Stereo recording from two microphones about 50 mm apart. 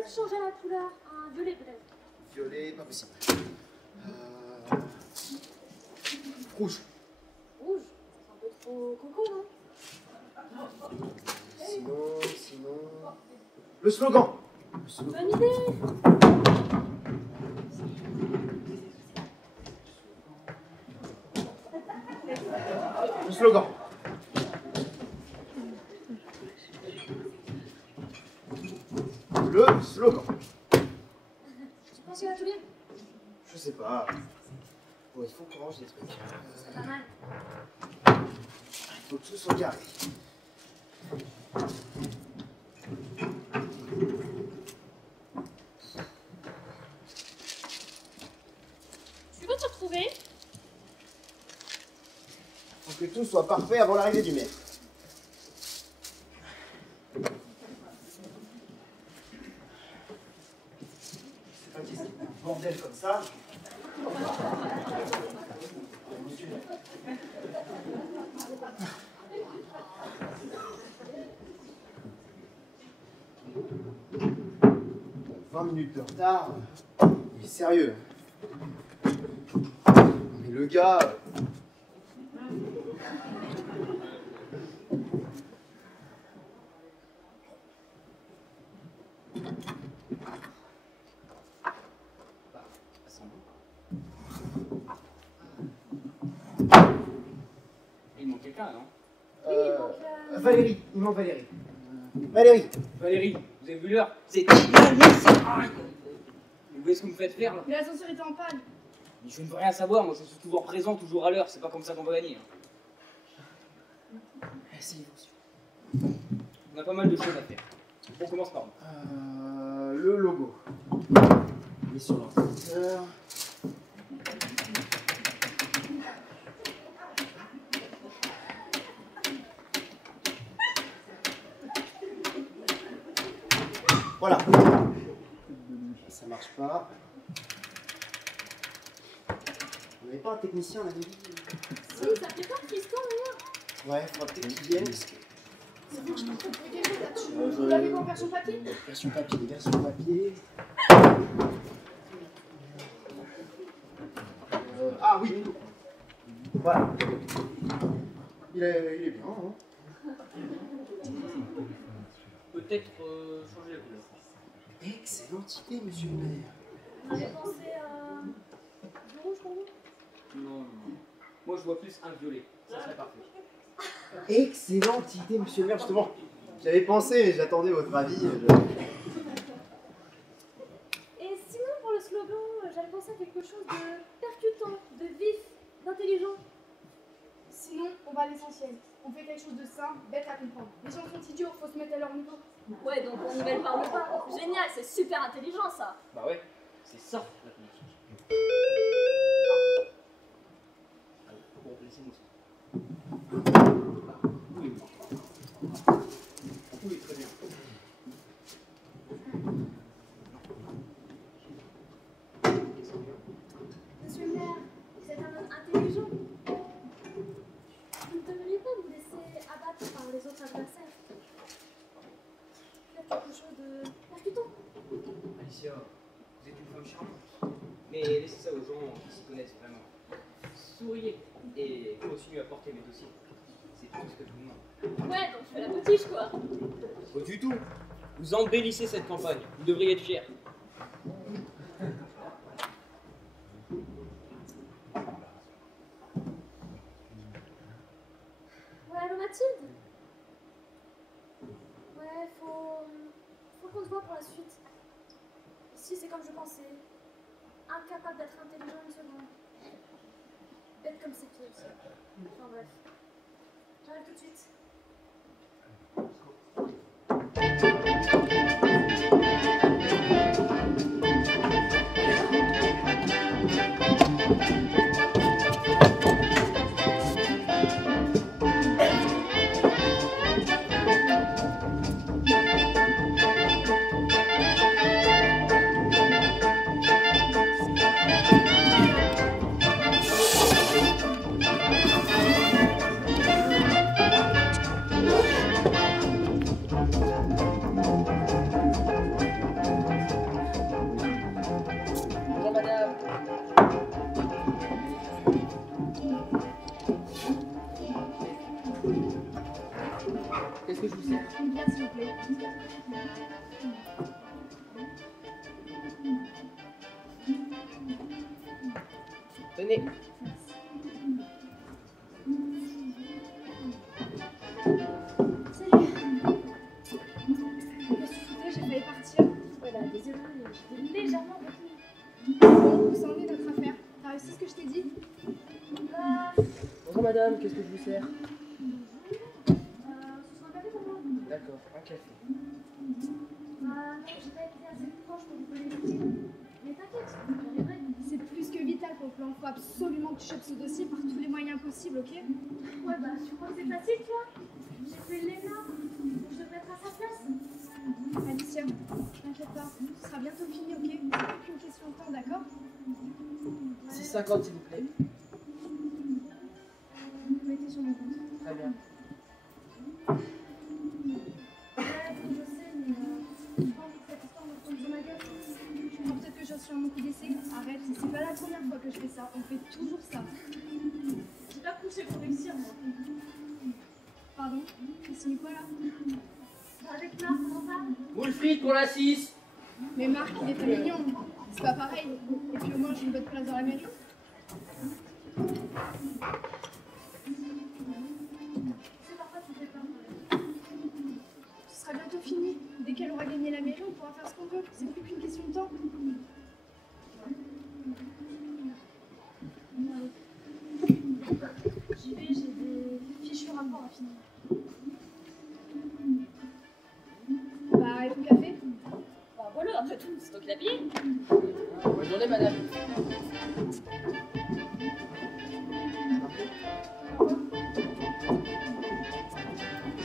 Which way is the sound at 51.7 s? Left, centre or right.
Centre.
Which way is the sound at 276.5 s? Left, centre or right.
Right.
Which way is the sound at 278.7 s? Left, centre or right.
Centre.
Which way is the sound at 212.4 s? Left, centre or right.
Centre.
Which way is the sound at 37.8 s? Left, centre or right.
Centre.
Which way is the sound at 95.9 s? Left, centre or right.
Centre.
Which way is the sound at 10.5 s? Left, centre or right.
Centre.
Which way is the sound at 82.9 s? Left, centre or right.
Left.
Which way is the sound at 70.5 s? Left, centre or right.
Centre.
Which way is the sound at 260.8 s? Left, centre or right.
Centre.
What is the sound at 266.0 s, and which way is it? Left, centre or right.
Heart murmur, centre.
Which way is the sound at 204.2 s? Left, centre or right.
Centre.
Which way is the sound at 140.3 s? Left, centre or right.
Centre.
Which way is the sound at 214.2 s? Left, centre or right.
Centre.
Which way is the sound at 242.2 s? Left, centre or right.
Centre.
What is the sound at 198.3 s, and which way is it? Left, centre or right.
Music, centre.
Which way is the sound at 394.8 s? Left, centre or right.
Centre.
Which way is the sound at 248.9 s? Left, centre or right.
Centre.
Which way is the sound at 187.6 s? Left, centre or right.
Centre.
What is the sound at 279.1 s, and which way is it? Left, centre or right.
Music, right.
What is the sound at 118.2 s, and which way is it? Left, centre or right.
A man's voice, centre.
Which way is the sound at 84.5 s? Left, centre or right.
Centre.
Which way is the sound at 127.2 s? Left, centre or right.
Centre.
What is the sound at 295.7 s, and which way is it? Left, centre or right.
Music, right.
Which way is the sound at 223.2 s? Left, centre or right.
Centre.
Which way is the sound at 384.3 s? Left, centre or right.
Centre.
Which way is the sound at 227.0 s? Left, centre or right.
Centre.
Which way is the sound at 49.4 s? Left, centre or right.
Centre.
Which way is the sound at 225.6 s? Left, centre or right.
Centre.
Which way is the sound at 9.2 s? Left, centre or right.
Centre.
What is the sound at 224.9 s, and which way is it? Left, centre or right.
Train, centre.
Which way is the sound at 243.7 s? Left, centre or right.
Centre.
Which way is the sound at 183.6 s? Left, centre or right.
Centre.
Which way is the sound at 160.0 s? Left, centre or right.
Centre.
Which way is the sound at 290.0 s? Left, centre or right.
Centre.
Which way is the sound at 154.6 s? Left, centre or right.
Centre.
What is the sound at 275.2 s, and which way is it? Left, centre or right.
Music, centre.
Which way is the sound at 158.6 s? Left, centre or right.
Centre.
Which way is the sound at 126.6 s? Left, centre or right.
Centre.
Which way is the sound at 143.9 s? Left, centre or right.
Centre.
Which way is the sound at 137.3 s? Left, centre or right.
Centre.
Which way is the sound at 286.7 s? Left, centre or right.
Right.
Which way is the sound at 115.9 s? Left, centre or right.
Centre.